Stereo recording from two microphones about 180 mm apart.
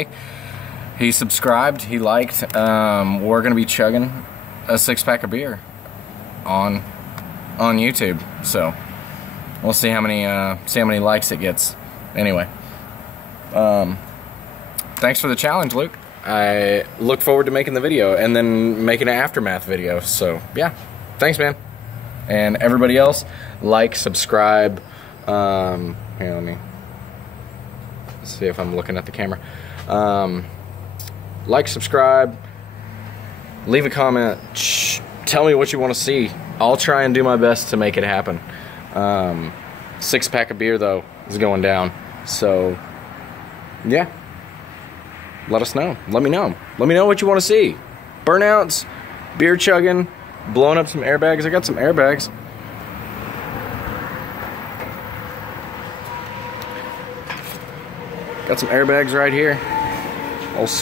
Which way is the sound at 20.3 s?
5° left (ahead or behind).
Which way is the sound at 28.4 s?
5° left (ahead or behind).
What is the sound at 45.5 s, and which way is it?
Speech, centre (ahead or behind).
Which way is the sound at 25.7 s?
15° left (ahead or behind).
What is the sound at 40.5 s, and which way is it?
Speech, centre (ahead or behind).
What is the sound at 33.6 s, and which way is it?
Speech, centre (ahead or behind).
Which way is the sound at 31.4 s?
Centre (ahead or behind).